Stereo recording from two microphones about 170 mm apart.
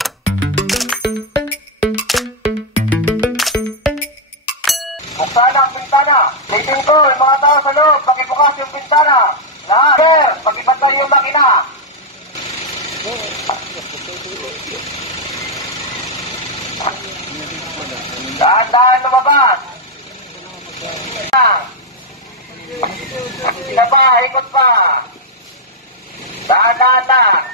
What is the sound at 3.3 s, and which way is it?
Music, centre (ahead or behind).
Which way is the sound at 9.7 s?
25° left (ahead or behind).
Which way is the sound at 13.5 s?
35° left (ahead or behind).